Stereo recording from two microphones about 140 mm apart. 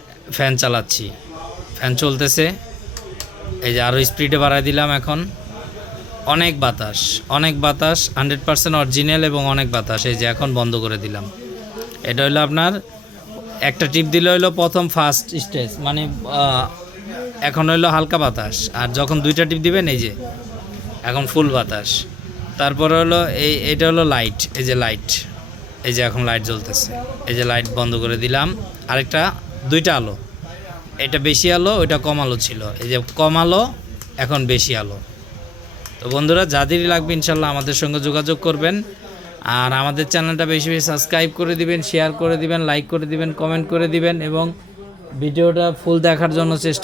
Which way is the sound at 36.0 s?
Centre (ahead or behind).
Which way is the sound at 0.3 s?
5° right (ahead or behind).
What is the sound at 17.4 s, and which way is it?
A man's voice, 5° right (ahead or behind).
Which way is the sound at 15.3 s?
40° right (ahead or behind).